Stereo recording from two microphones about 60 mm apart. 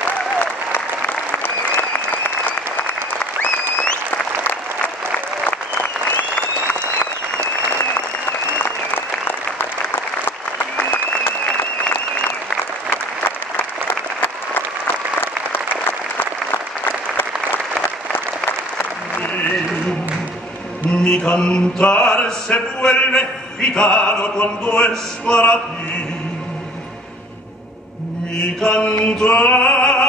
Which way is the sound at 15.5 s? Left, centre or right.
Left.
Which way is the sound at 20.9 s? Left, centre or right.
Centre.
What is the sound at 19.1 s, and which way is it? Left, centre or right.
Applause, left.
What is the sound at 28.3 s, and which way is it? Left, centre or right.
Music, centre.